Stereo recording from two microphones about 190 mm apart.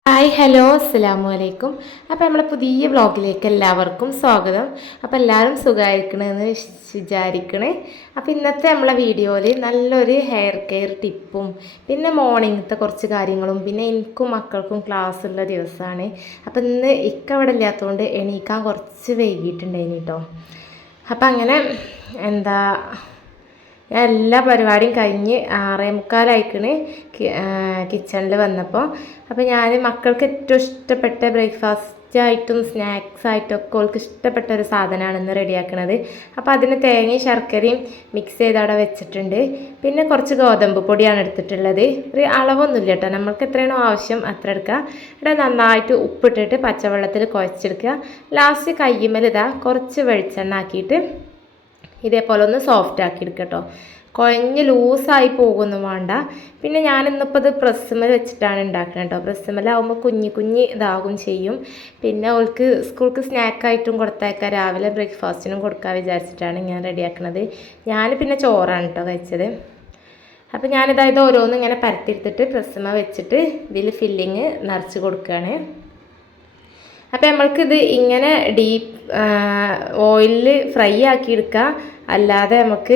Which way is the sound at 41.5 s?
10° left (ahead or behind).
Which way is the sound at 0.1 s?
35° left (ahead or behind).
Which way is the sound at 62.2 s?
Centre (ahead or behind).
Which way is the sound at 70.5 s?
10° left (ahead or behind).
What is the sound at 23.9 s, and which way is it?
A woman's voice, 10° left (ahead or behind).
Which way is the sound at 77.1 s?
10° left (ahead or behind).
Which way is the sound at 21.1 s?
15° left (ahead or behind).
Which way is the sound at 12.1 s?
10° left (ahead or behind).